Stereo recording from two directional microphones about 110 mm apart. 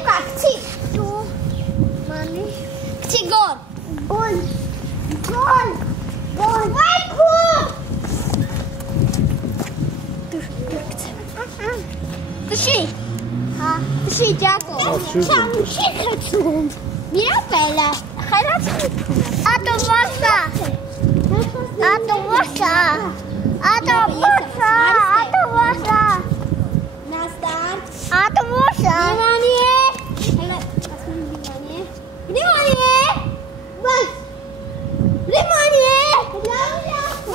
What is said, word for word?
Kacik. Tu. Mana? Kacik gol. Gol. Gol. Gol. Baikku. Dur, dur kızım. Dışı. Ha, dışı jatuh. Cantik kacuk. Berapa lah? Khairat. Ada masa. Ada masa. Ada masa. Ada masa. Nastar. Ada masa. Di mana ye? Khairat. Di mana ye? Bas. Di mana ye?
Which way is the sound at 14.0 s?
20° left (ahead or behind).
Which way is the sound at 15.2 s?
45° left (ahead or behind).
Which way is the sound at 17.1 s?
45° left (ahead or behind).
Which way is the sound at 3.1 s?
45° right (ahead or behind).